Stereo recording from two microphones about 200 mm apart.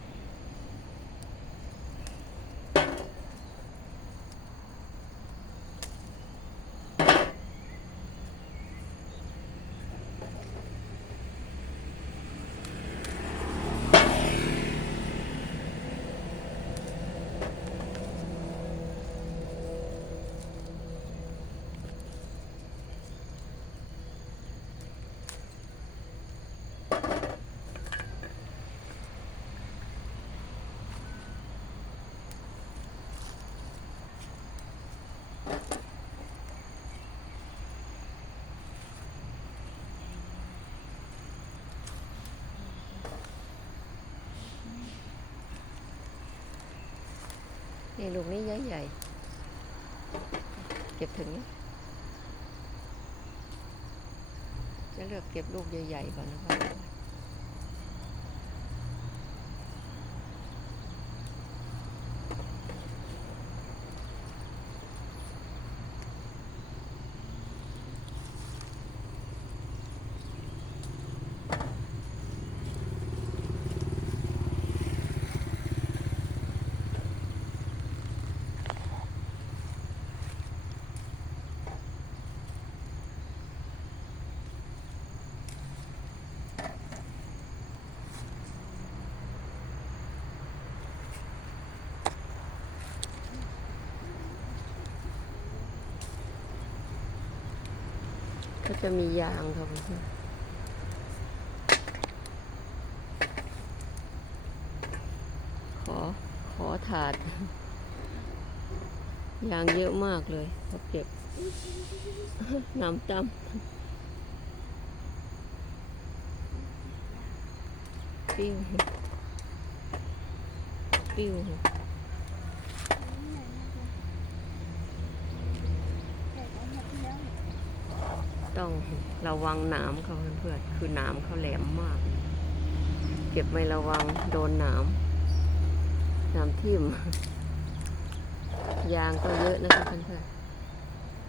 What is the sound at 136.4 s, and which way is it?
Speech, 15° left (ahead or behind).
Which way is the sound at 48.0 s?
Centre (ahead or behind).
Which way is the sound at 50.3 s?
40° left (ahead or behind).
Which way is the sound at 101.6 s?
50° left (ahead or behind).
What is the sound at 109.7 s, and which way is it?
Speech, 25° left (ahead or behind).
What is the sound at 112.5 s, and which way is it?
Speech, 30° left (ahead or behind).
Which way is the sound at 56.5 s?
40° left (ahead or behind).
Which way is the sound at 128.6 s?
10° left (ahead or behind).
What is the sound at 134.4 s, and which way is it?
Speech, 15° left (ahead or behind).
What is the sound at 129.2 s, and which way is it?
Speech, 10° left (ahead or behind).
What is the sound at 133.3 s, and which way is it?
Speech, 10° left (ahead or behind).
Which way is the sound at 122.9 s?
35° left (ahead or behind).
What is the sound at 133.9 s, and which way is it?
Speech, 30° left (ahead or behind).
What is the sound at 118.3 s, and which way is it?
Speech, 40° left (ahead or behind).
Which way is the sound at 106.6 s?
25° left (ahead or behind).